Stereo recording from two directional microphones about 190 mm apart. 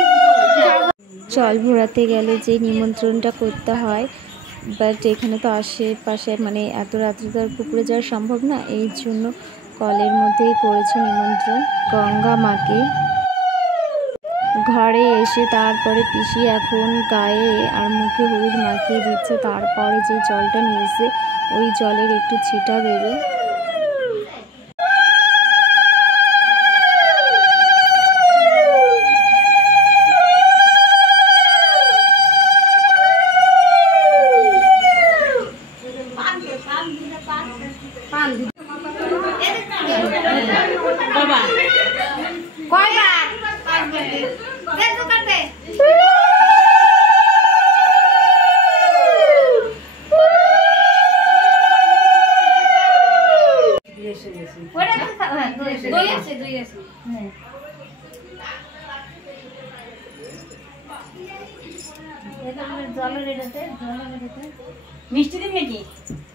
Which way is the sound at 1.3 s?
35° right (ahead or behind).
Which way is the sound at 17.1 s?
30° right (ahead or behind).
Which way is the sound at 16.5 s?
10° right (ahead or behind).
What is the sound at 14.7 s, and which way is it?
A woman's voice, 30° right (ahead or behind).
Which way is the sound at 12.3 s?
25° right (ahead or behind).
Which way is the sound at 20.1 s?
25° right (ahead or behind).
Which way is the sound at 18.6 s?
10° right (ahead or behind).